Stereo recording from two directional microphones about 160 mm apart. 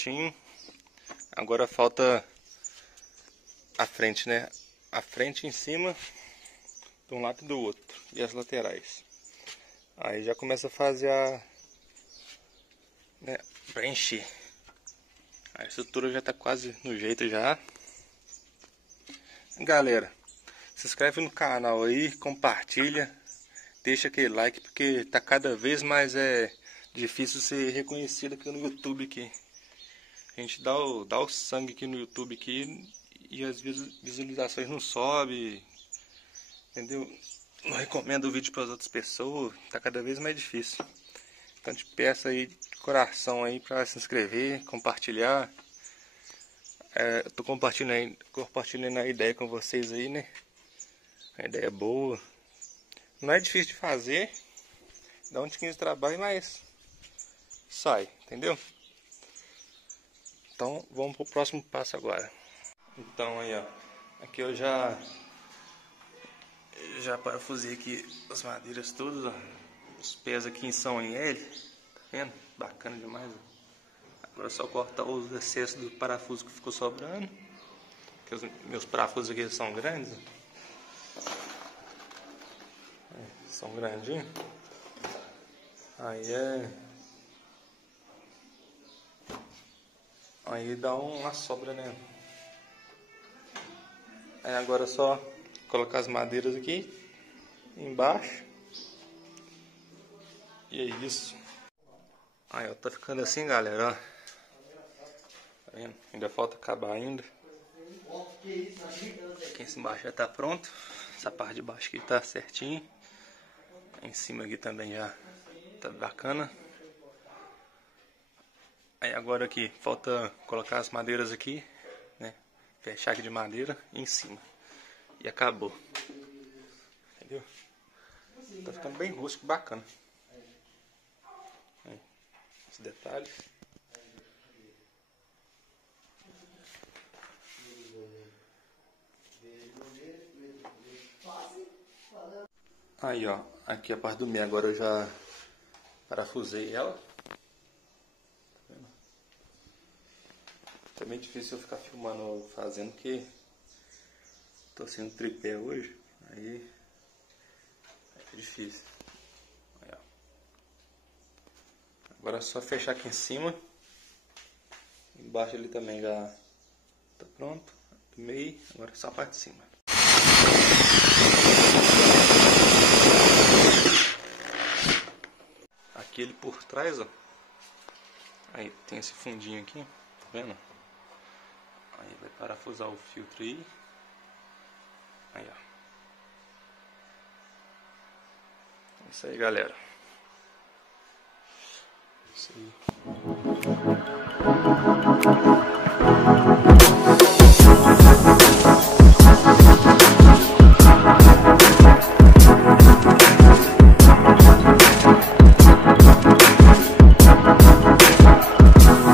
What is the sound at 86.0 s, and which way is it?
Speech, centre (ahead or behind).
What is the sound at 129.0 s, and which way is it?
Speech, 5° left (ahead or behind).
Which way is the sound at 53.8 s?
5° left (ahead or behind).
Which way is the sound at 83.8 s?
10° left (ahead or behind).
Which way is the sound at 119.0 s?
10° left (ahead or behind).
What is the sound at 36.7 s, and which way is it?
Speech, 25° right (ahead or behind).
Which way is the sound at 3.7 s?
5° right (ahead or behind).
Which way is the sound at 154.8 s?
15° left (ahead or behind).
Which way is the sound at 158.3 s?
20° left (ahead or behind).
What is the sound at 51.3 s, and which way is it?
Speech, 5° left (ahead or behind).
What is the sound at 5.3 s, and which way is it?
Speech, 5° left (ahead or behind).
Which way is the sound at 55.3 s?
10° left (ahead or behind).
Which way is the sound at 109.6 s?
Centre (ahead or behind).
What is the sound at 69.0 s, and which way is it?
A man's voice, 15° right (ahead or behind).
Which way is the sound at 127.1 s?
15° left (ahead or behind).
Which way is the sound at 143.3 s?
30° left (ahead or behind).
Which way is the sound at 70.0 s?
Centre (ahead or behind).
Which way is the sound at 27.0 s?
20° left (ahead or behind).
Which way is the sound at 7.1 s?
15° left (ahead or behind).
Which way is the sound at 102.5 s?
5° left (ahead or behind).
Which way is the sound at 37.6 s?
10° right (ahead or behind).